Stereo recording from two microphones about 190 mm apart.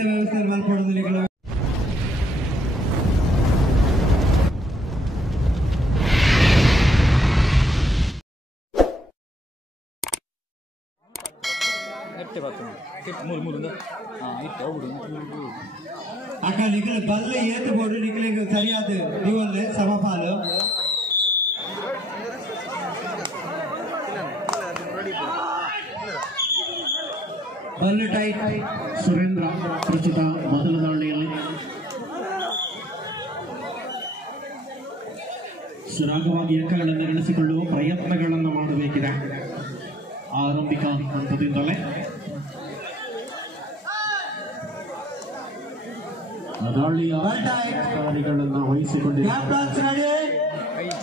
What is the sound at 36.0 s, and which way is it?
A man's voice, 50° right (ahead or behind).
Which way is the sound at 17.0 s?
40° right (ahead or behind).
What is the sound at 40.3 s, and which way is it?
A man's voice, 45° right (ahead or behind).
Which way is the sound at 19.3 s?
45° right (ahead or behind).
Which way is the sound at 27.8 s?
50° right (ahead or behind).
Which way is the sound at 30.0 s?
50° right (ahead or behind).